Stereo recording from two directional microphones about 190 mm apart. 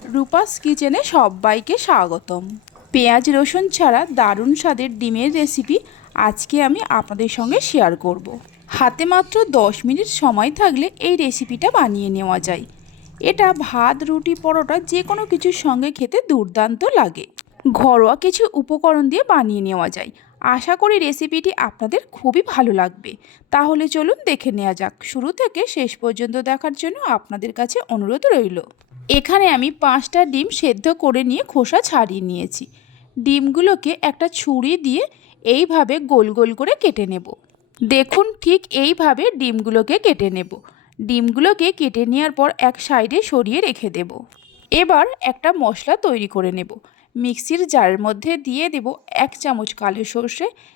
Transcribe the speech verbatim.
রূপাস কিচেনে সবাইকে স্বাগতম। পেঁয়াজ রসুন ছাড়া দারুণ স্বাদের ডিমের রেসিপি আজকে আমি আপনাদের সঙ্গে শেয়ার করব। হাতে মাত্র দশ মিনিট সময় থাকলে এই রেসিপিটা বানিয়ে নেওয়া যায়। এটা ভাত, রুটি, পরোটা যে কোনো কিছুর সঙ্গে খেতে দুর্দান্ত লাগে। ঘরোয়া কিছু উপকরণ দিয়ে বানিয়ে নেওয়া যায়। আশা করি রেসিপিটি আপনাদের খুবই ভালো লাগবে। তাহলে চলুন দেখে নেওয়া যাক। শুরু থেকে শেষ পর্যন্ত দেখার জন্য আপনাদের কাছে অনুরোধ রইল। এখানে আমি পাঁচটা ডিম সেদ্ধ করে নিয়ে খোসা ছাড়িয়ে নিয়েছি। ডিমগুলোকে একটা ছুরি দিয়ে এইভাবে গোল গোল করে কেটে নেব। দেখুন ঠিক এইভাবে ডিমগুলোকে কেটে নেব। ডিমগুলোকে কেটে নেওয়ার পর এক সাইডে সরিয়ে রেখে দেব। এবার একটা মশলা তৈরি করে নেব। মিক্সির জারের মধ্যে দিয়ে দেব এক চামচ কালো সর্ষে,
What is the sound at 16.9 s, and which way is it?
A woman's voice, 40° left (ahead or behind).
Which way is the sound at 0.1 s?
40° left (ahead or behind).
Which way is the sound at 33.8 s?
40° left (ahead or behind).